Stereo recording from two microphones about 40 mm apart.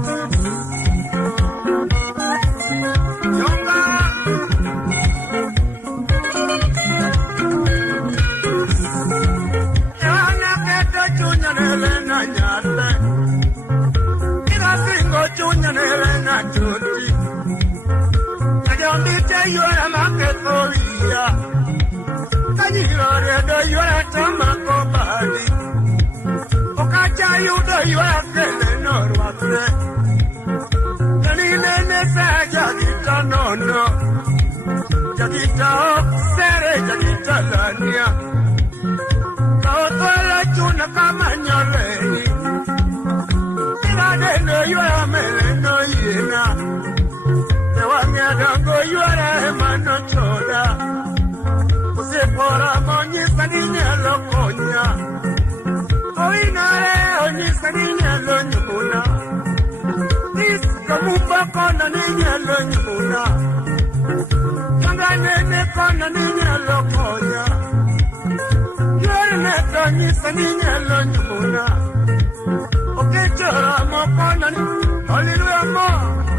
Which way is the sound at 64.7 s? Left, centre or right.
Right.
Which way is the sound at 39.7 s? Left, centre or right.
Right.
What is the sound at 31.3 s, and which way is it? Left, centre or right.
Music, right.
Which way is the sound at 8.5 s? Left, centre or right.
Right.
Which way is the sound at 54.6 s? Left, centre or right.
Right.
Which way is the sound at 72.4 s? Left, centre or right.
Right.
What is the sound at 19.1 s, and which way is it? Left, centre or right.
Music, right.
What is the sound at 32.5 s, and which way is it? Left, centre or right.
Music, right.